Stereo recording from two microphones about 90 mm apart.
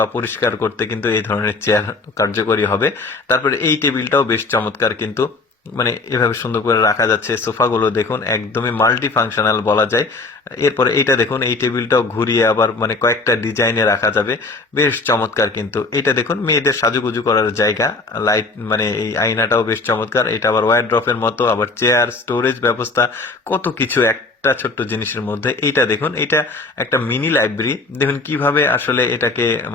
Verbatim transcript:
পরিষ্কার করতে কিন্তু এই ধরনের চেয়ার কার্যকরী হবে। তারপরে এই টেবিলটাও বেশ চমৎকার, কিন্তু মানে এভাবে সুন্দর করে রাখা যাচ্ছে। সোফাগুলো দেখুন একদমই মাল্টি ফাংশনাল বলা যায়। এরপরে এইটা দেখুন, এই টেবিলটাও ঘুরিয়ে আবার মানে কয়েকটা ডিজাইনে রাখা যাবে, বেশ চমৎকার। কিন্তু এটা দেখুন মেয়েদের সাজুগুজু করার জায়গা, লাইট মানে এই আয়নাটাও বেশ চমৎকার। এটা আবার ওয়ারড্রপের মতো, আবার চেয়ার, স্টোরেজ ব্যবস্থা, কত কিছু একটা ছোট্ট জিনিসের মধ্যে। এইটা দেখুন, এটা একটা মিনি লাইব্রেরি, দেখুন কিভাবে আসলে এটাকে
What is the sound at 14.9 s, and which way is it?
Speech, 25° left (ahead or behind).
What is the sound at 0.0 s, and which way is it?
Speech, 20° left (ahead or behind).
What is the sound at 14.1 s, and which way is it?
Speech, 25° left (ahead or behind).